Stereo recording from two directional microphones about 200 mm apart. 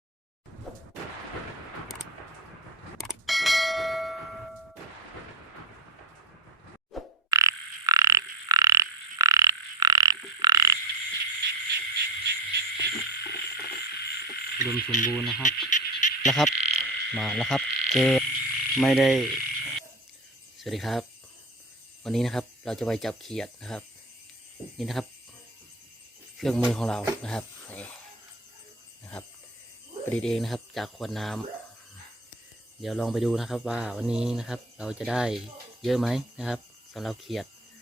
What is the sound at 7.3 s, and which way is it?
Frog, 15° right (ahead or behind).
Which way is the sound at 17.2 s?
Centre (ahead or behind).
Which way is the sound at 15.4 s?
40° left (ahead or behind).